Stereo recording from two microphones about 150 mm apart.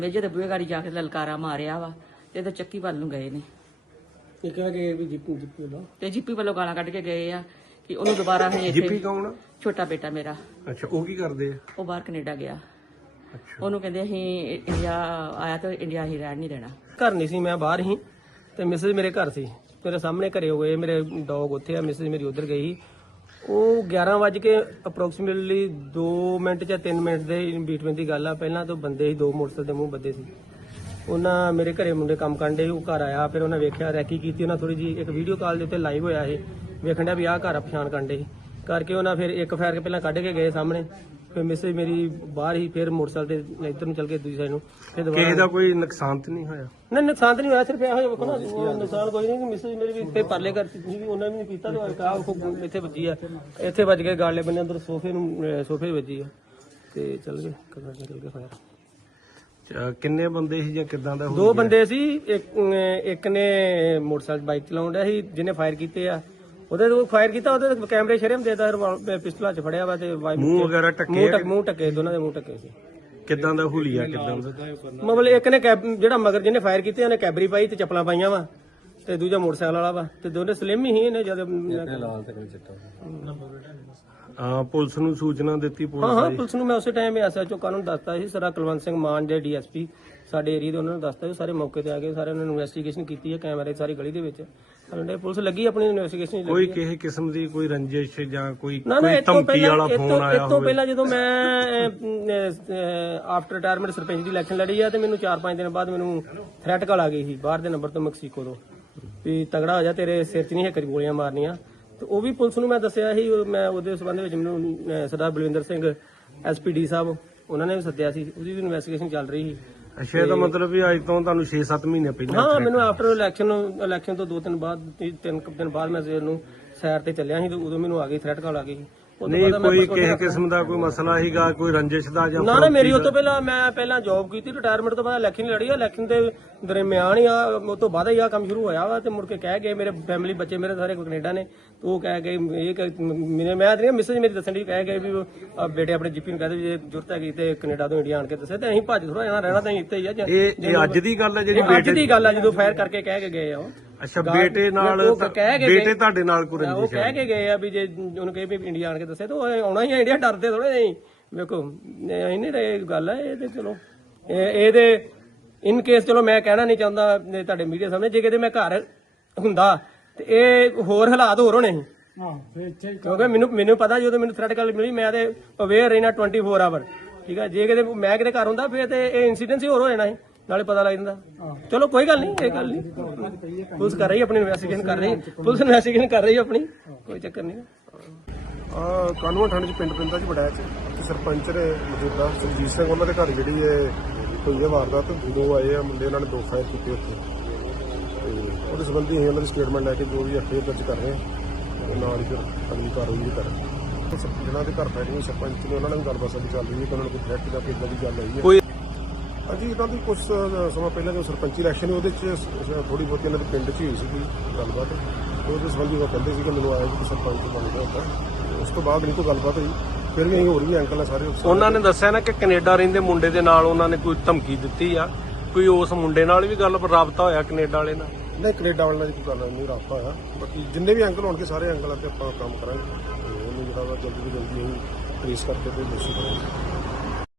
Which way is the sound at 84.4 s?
10° right (ahead or behind).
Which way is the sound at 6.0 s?
5° right (ahead or behind).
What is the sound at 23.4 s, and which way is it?
Cat, 5° right (ahead or behind).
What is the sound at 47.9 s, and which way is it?
A man's voice, centre (ahead or behind).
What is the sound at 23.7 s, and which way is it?
A man's voice, 10° right (ahead or behind).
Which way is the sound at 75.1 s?
10° right (ahead or behind).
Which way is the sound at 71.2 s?
5° right (ahead or behind).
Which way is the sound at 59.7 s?
15° right (ahead or behind).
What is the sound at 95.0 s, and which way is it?
A man's voice, 5° right (ahead or behind).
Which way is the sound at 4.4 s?
40° right (ahead or behind).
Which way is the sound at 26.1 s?
Centre (ahead or behind).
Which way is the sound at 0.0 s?
10° right (ahead or behind).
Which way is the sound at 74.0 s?
65° right (ahead or behind).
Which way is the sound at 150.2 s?
15° right (ahead or behind).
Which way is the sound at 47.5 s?
15° right (ahead or behind).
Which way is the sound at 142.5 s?
10° right (ahead or behind).